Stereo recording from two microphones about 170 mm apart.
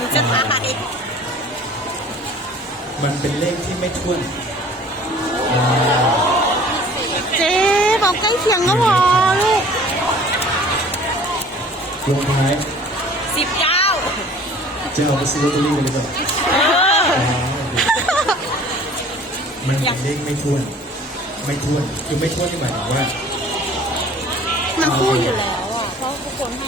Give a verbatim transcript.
จะทายมันเป็นเลขที่ไม่ถ้วนเจ๊บอกใกล้เคียงก็พอลูกลงท้ายสิบเก้าเจ๊เอาไปซื้อลอตเตอรี่กันหรือเปล่ามันเป็นเลขไม่ถ้วนไม่ถ้วนคือไม่ถ้วนที่หมายถึงว่ามันคู่อยู่แล้วอ่ะเพราะทุกคนให้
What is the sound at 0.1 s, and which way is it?
Speech, 35° left (ahead or behind).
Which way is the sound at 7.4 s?
5° left (ahead or behind).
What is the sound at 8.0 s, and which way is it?
Speech, 25° left (ahead or behind).